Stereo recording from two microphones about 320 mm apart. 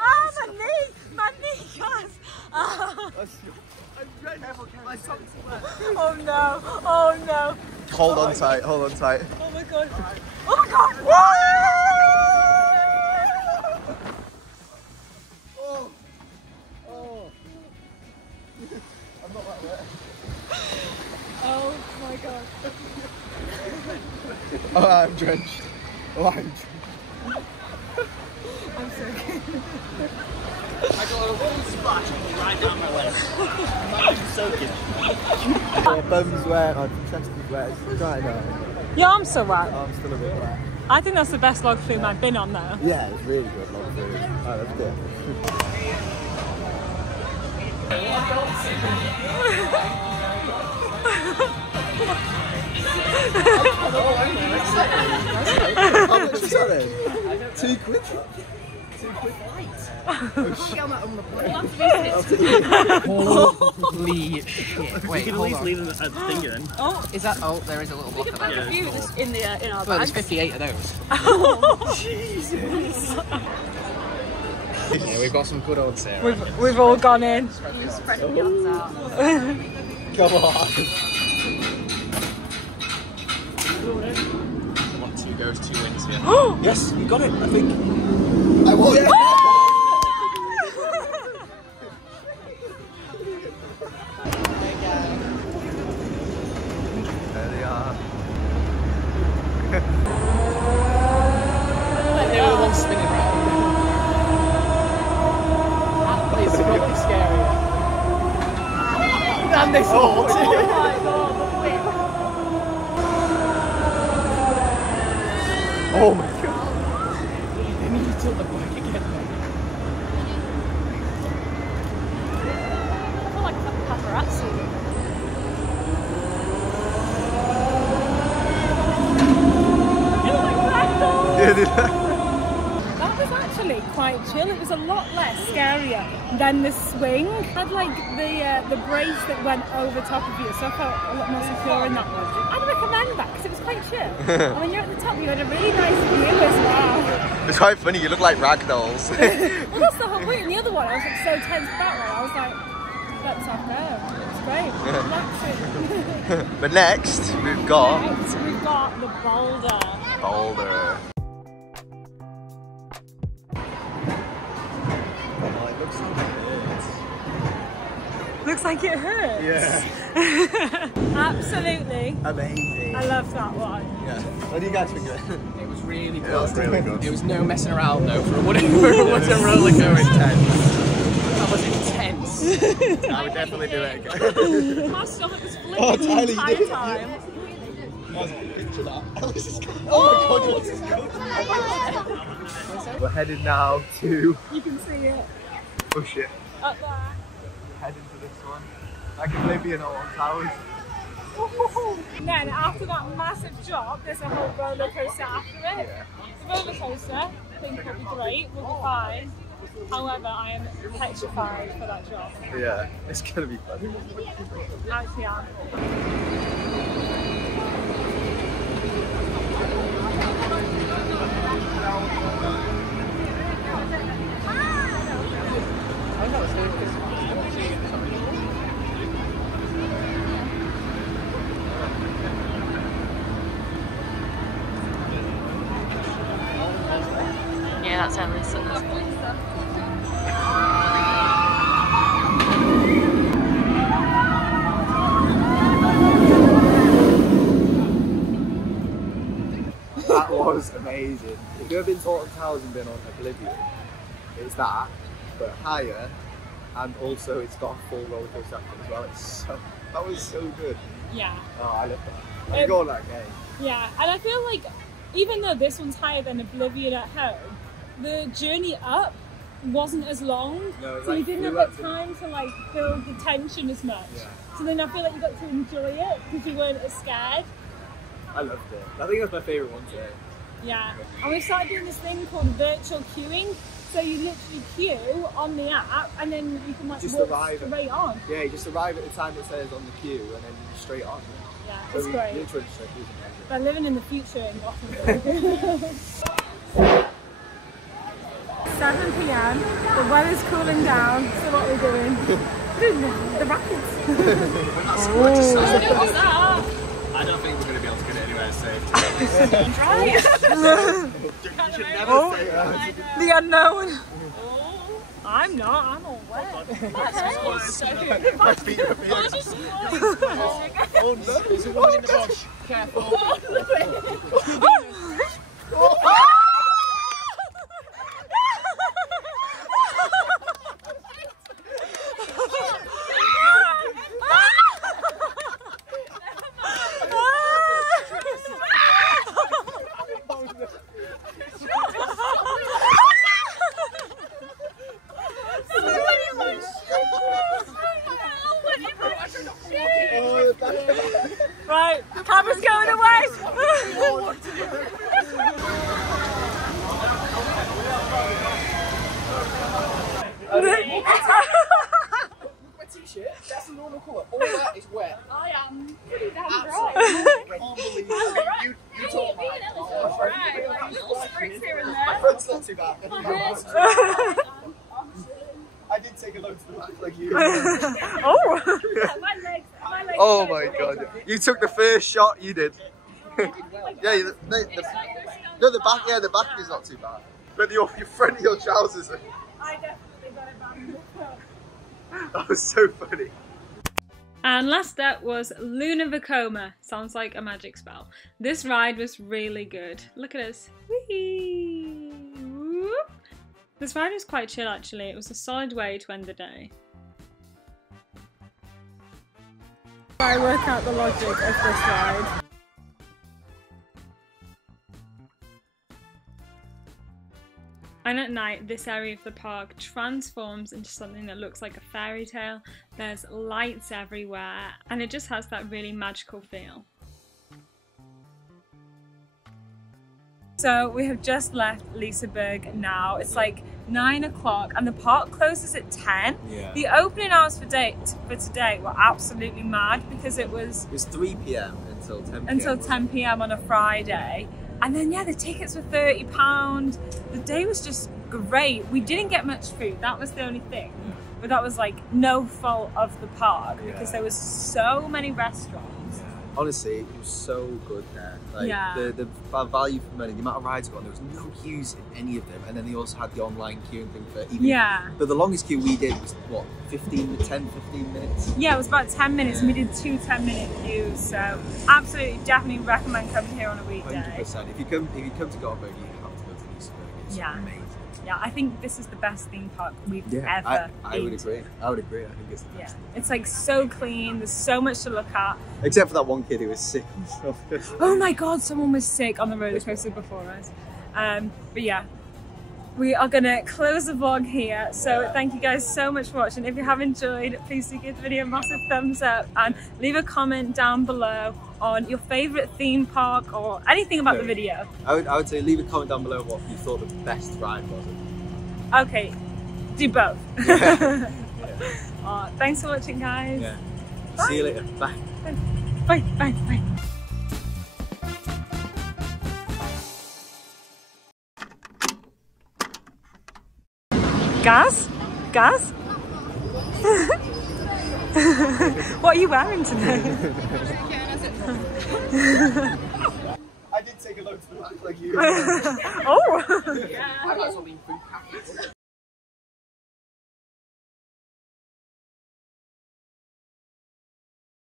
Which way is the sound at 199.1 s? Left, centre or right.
Centre.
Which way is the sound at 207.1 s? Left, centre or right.
Centre.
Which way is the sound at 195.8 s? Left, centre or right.
Centre.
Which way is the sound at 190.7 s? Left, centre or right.
Centre.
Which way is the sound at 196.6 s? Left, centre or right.
Centre.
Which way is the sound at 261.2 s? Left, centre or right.
Centre.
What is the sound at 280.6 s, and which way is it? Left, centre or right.
Speech, centre.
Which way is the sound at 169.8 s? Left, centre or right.
Centre.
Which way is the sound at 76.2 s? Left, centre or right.
Centre.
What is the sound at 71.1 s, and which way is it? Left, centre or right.
Snicker, centre.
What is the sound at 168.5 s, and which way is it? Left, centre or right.
Speech, centre.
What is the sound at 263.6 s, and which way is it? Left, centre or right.
Speech, centre.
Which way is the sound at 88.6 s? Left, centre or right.
Left.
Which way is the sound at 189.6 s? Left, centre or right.
Centre.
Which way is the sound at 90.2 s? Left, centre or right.
Centre.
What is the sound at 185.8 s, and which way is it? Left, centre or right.
Speech, left.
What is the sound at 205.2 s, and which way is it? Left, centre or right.
Speech, centre.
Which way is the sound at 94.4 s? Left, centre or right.
Centre.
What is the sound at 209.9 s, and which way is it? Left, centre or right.
Speech, centre.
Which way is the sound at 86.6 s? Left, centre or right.
Centre.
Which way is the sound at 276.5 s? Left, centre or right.
Centre.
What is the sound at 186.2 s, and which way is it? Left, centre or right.
Speech, centre.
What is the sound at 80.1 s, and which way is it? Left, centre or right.
Speech, centre.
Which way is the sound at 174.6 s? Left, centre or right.
Centre.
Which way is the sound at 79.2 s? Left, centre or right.
Centre.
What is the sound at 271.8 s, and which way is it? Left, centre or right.
Speech, centre.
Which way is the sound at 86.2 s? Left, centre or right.
Centre.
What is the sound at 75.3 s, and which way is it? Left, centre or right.
Speech, right.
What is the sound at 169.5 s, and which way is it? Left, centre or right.
Speech, right.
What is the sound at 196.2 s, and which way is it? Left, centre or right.
Speech, centre.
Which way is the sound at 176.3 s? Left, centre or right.
Centre.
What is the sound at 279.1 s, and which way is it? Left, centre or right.
Speech, centre.